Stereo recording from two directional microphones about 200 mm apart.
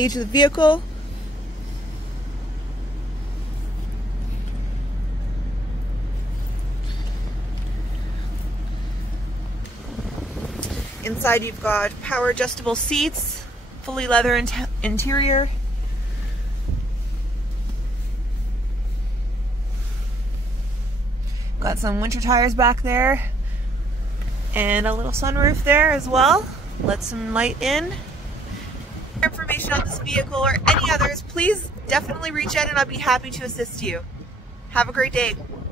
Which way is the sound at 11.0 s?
10° left (ahead or behind).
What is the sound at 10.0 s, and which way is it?
Vehicle, centre (ahead or behind).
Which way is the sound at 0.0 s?
20° left (ahead or behind).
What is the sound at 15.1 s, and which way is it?
Speech, 35° left (ahead or behind).